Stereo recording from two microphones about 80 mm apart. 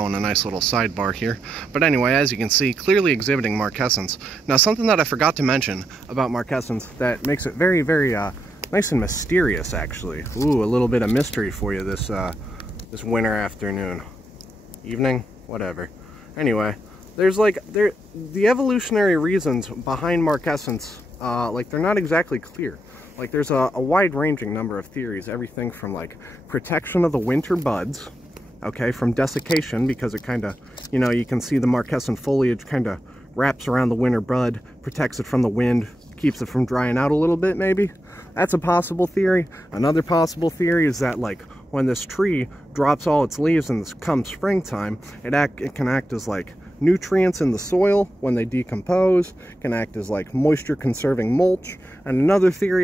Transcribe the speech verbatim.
on a nice little sidebar here. But anyway, as you can see, clearly exhibiting marquescence. Now, something that I forgot to mention about marquescence that makes it very, very uh, nice and mysterious, actually. Ooh, a little bit of mystery for you this uh, this winter afternoon, evening, whatever. Anyway, there's like there the evolutionary reasons behind marquescence, uh, like they're not exactly clear. Like there's a, a wide-ranging number of theories, everything from like protection of the winter buds. Okay, from desiccation, because it kind of, you know, you can see the marquescent foliage kind of wraps around the winter bud, protects it from the wind, keeps it from drying out a little bit, maybe. That's a possible theory. Another possible theory is that, like, when this tree drops all its leaves and come springtime, it, act, it can act as, like, nutrients in the soil when they decompose, can act as, like, moisture-conserving mulch. And another theory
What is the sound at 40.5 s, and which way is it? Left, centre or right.
Speech, left.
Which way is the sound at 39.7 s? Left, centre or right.
Left.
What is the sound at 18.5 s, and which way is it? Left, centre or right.
Speech, centre.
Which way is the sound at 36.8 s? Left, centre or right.
Centre.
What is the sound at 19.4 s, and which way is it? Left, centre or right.
Speech, centre.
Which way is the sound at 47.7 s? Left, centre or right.
Centre.